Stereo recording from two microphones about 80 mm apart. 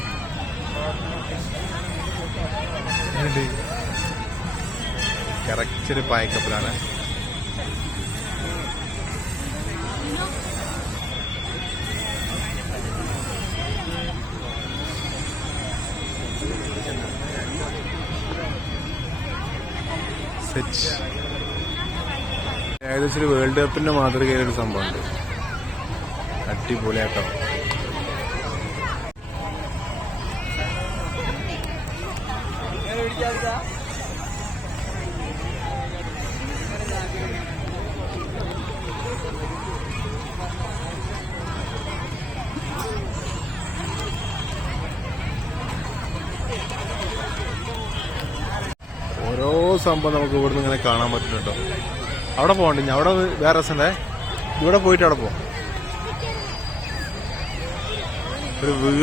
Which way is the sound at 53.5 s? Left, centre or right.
Centre.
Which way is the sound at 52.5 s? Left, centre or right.
Centre.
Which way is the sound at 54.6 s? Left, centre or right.
Left.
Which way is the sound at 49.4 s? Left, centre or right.
Centre.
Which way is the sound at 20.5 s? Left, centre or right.
Centre.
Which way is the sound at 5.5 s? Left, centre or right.
Centre.